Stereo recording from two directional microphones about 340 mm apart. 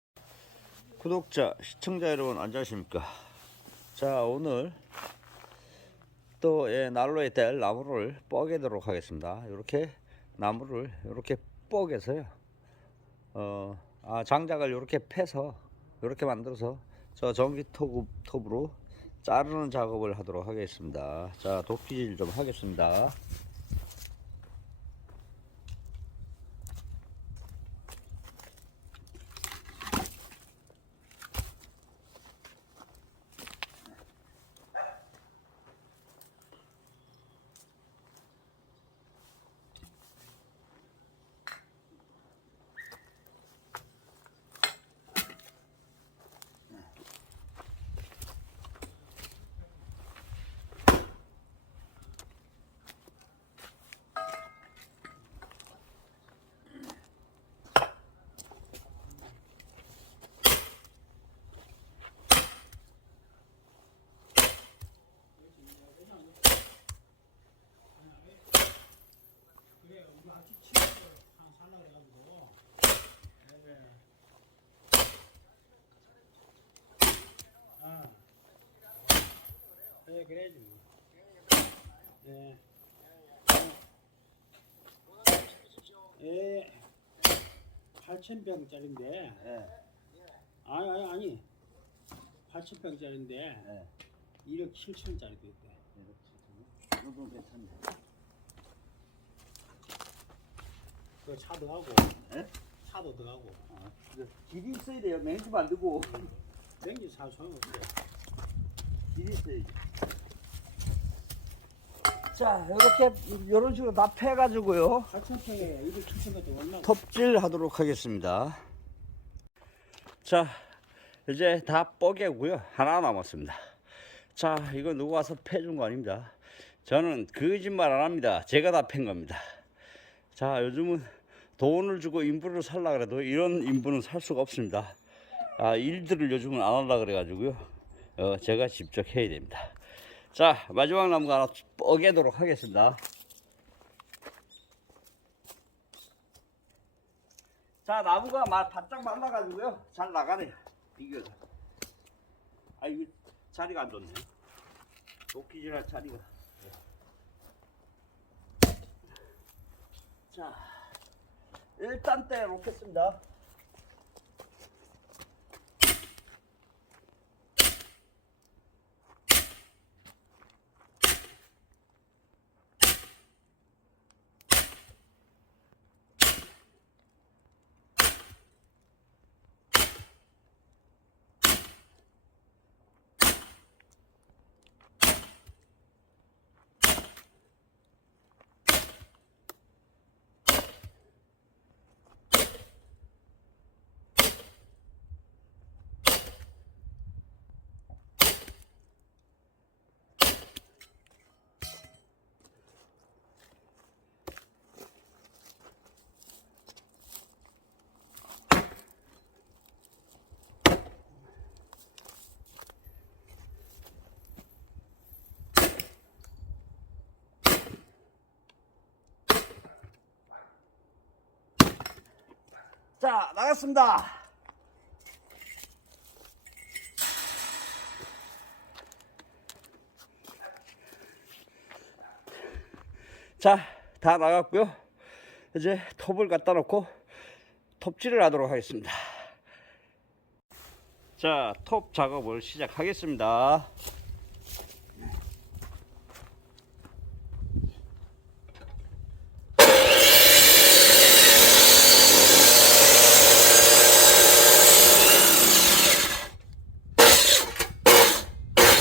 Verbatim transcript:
구독자, 시청자 여러분 안녕하십니까. 자, 오늘 또 예, 난로에 댈 나무를 뻐개도록 하겠습니다. 이렇게 나무를 이렇게 뻐개서요. 어, 아, 장작을 이렇게 패서 이렇게 만들어서 저 전기 톱, 톱으로 자르는 작업을 하도록 하겠습니다. 자, 도끼질 좀 하겠습니다. 네, 그래야지. 네. 예. 팔천 병짜리인데. 네. 아니, 아니, 아니. 팔천 병짜리인데. 네. 일억 칠천짜리도 있대. 일억 칠천. 이거 괜찮네. 그 차도 하고. 네? 차도 들어가고. 아, 길이 있어야 돼요. 맹주 안 되고. 응. 맹주 사 소용없어요. 길이 있어야지. 자, 이렇게 이런 식으로 다 패가지고요. 톱질 하도록 하겠습니다. 자, 이제 다 뻐개고요. 하나 남았습니다. 자, 이거 누구 와서 패준 거 아닙니다. 저는 거짓말 안 합니다. 제가 다 팬 겁니다. 자, 요즘은 돈을 주고 인부를 살라 그래도 이런 인부는 살 수가 없습니다. 아, 일들을 요즘은 안 하려 그래가지고요. 어, 제가 직접 해야 됩니다. 자, 마지막 나무가 하나 뻐개도록 하겠습니다. 자, 나무가 바짝 말라가지고요. 잘 나가네요. 비교해서. 아, 이거 자리가 안 좋네. 도끼질할 자리가. 자, 일단 떼 놓겠습니다. 자, 나갔습니다. 자, 다 나갔고요. 이제 톱을 갖다 놓고 톱질을 하도록 하겠습니다. 자, 톱 작업을 시작하겠습니다.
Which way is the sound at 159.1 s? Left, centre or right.
Centre.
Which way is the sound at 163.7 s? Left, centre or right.
Centre.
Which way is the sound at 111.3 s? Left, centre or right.
Centre.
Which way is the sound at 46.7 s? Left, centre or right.
Centre.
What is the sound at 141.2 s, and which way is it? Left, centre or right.
Speech, centre.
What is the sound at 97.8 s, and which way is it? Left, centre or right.
Speech, centre.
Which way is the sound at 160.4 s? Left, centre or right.
Centre.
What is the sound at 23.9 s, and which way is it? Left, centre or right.
Walk, centre.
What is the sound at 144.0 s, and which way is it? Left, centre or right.
Rodents, centre.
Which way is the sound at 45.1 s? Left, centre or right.
Centre.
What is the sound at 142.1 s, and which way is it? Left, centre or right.
Speech, left.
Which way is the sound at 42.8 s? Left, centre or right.
Left.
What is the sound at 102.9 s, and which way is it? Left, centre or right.
Speech, centre.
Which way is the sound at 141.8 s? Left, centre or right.
Centre.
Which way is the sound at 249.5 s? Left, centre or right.
Centre.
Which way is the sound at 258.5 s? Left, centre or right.
Centre.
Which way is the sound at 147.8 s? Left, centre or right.
Centre.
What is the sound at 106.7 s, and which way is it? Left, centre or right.
Speech, centre.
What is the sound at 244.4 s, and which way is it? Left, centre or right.
Wild animals, centre.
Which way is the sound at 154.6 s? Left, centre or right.
Centre.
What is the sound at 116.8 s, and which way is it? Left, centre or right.
Speech, centre.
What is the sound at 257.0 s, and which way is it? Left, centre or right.
Cymbal, centre.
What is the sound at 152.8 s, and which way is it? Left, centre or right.
Speech, centre.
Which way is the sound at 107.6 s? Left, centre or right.
Centre.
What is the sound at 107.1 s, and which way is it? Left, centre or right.
Speech, centre.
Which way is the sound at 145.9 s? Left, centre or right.
Centre.